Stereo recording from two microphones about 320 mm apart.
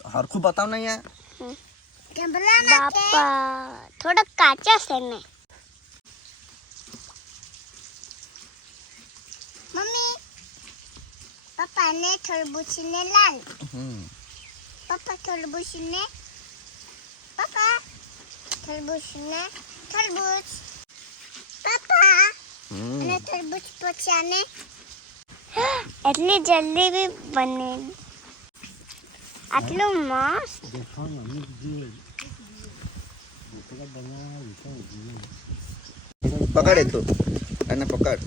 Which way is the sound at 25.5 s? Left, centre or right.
Centre.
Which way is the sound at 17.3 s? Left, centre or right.
Left.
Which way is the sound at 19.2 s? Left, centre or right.
Left.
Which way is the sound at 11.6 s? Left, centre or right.
Left.